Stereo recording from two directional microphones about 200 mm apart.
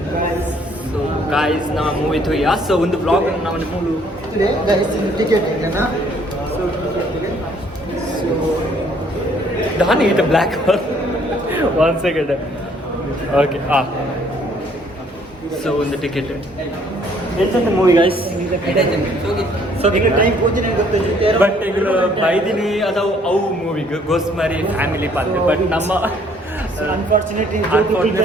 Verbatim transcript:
So guys, now I'm moving to here. So in the vlog, now I'm moving today. Guys, ticket na. So so the honey hit a black hole. One second. Okay. Ah. So in the ticket. It's the movie, guys. So the time but by the way, our movie Ghost Mary family part. But nama unfortunately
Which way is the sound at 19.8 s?
40° right (ahead or behind).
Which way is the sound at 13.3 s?
5° right (ahead or behind).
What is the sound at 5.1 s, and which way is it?
Speech, 20° right (ahead or behind).